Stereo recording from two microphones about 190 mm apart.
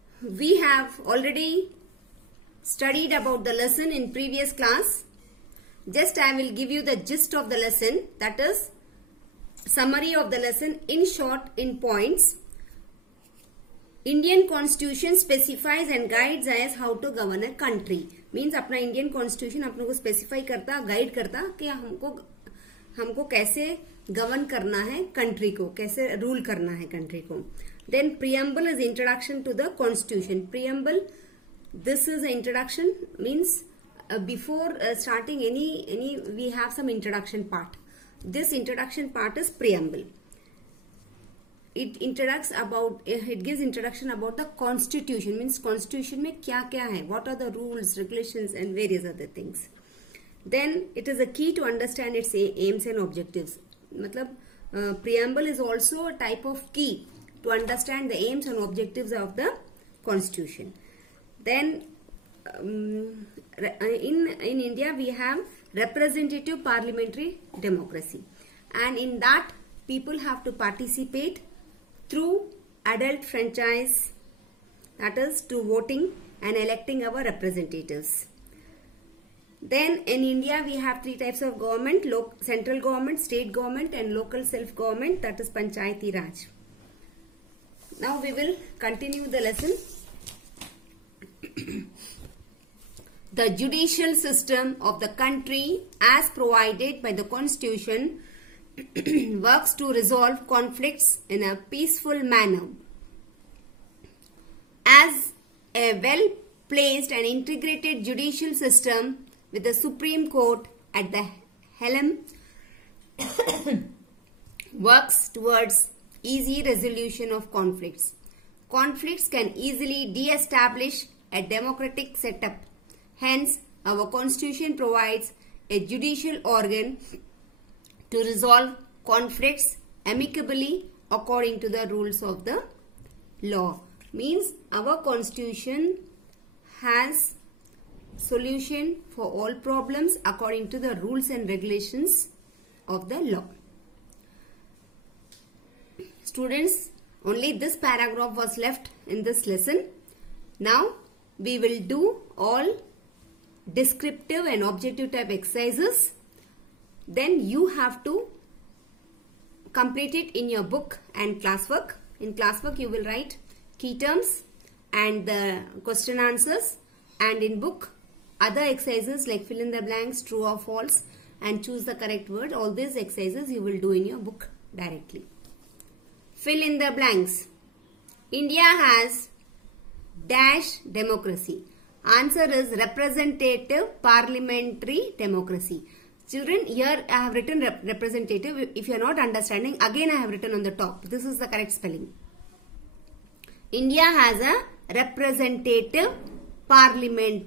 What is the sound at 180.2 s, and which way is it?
A woman's voice, 55° right (ahead or behind).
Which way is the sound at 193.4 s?
50° right (ahead or behind).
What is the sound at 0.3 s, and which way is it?
A woman's voice, 60° right (ahead or behind).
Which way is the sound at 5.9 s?
55° right (ahead or behind).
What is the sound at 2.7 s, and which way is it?
A woman's voice, 60° right (ahead or behind).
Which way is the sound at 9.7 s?
60° right (ahead or behind).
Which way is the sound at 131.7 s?
50° right (ahead or behind).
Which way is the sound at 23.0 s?
60° right (ahead or behind).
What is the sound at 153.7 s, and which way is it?
A woman's voice, 50° right (ahead or behind).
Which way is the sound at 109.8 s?
50° right (ahead or behind).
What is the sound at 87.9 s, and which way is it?
A woman's voice, 50° right (ahead or behind).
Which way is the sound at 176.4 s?
50° right (ahead or behind).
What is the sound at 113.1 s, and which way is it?
A woman's voice, 45° right (ahead or behind).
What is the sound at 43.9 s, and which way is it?
A woman's voice, 55° right (ahead or behind).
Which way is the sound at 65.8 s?
55° right (ahead or behind).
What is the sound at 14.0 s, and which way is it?
A woman's voice, 55° right (ahead or behind).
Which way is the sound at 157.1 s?
50° right (ahead or behind).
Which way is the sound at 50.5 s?
55° right (ahead or behind).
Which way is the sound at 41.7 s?
55° right (ahead or behind).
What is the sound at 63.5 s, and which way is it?
A woman's voice, 55° right (ahead or behind).